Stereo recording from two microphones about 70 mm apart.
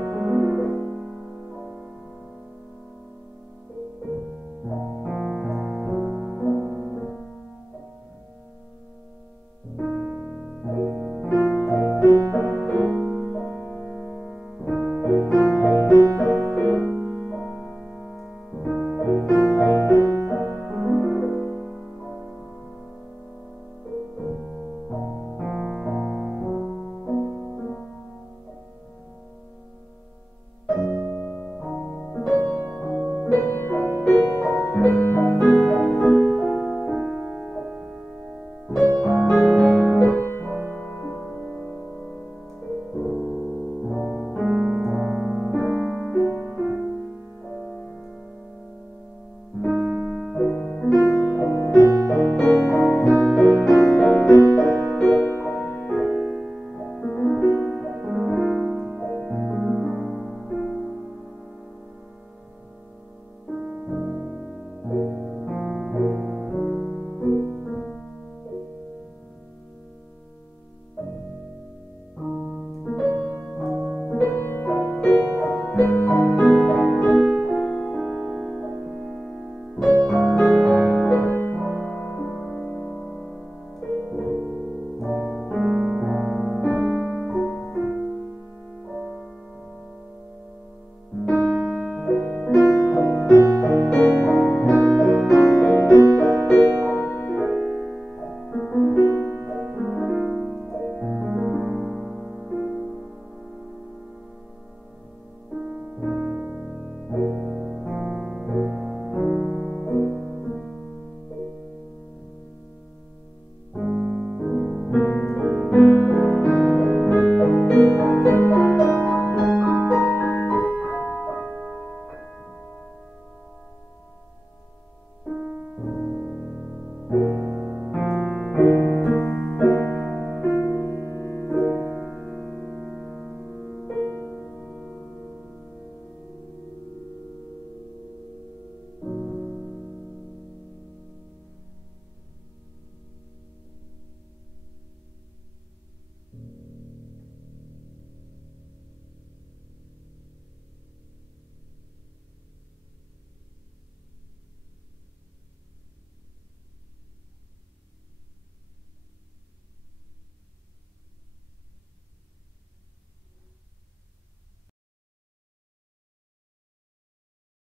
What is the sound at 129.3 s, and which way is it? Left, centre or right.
Music, centre.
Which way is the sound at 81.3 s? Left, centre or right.
Left.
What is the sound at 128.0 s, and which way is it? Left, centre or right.
Piano, centre.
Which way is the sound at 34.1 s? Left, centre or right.
Left.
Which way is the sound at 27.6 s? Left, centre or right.
Centre.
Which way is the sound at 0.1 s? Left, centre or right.
Right.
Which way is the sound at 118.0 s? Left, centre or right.
Left.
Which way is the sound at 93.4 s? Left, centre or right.
Right.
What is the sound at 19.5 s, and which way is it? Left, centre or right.
Music, right.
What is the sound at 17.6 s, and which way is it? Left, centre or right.
Piano, centre.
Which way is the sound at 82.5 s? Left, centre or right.
Centre.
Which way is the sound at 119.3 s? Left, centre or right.
Centre.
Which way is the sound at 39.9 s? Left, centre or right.
Left.